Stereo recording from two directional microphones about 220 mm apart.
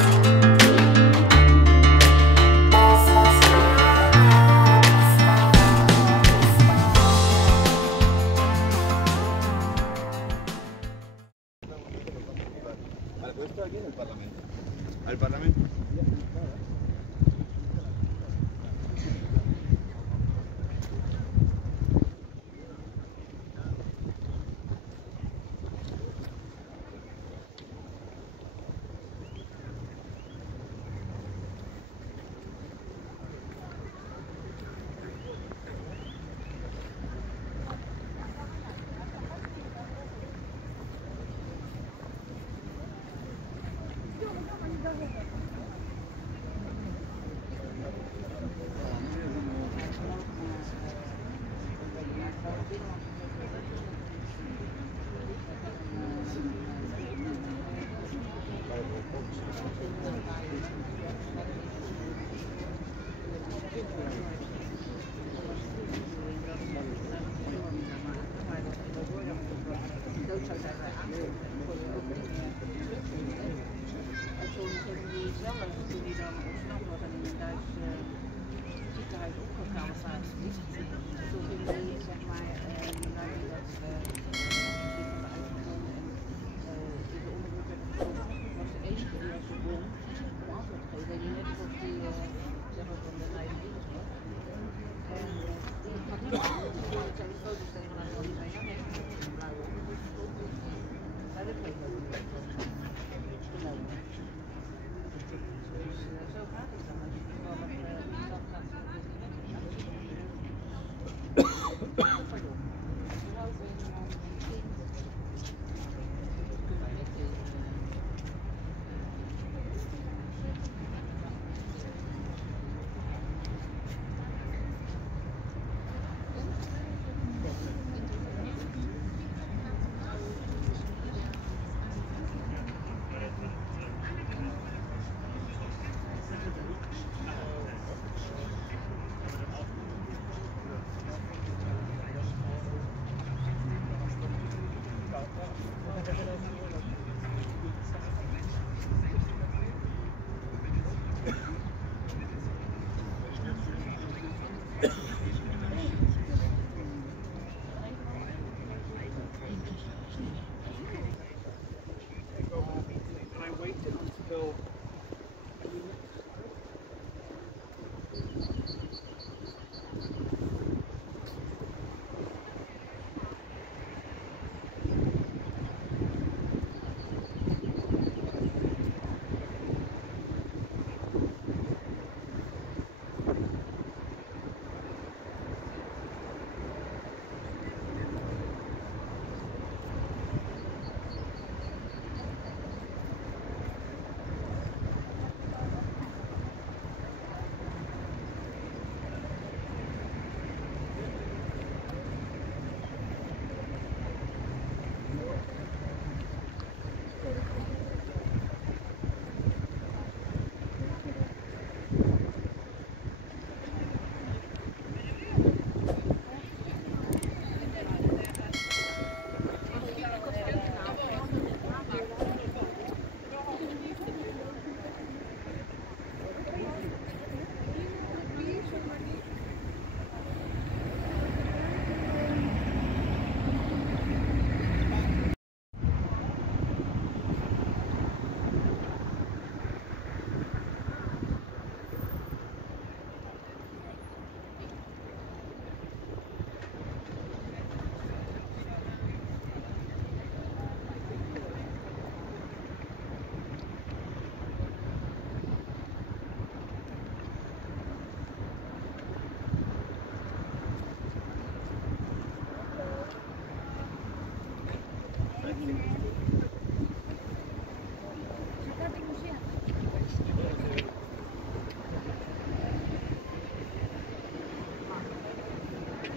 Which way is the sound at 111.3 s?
25° left (ahead or behind).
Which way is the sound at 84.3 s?
Centre (ahead or behind).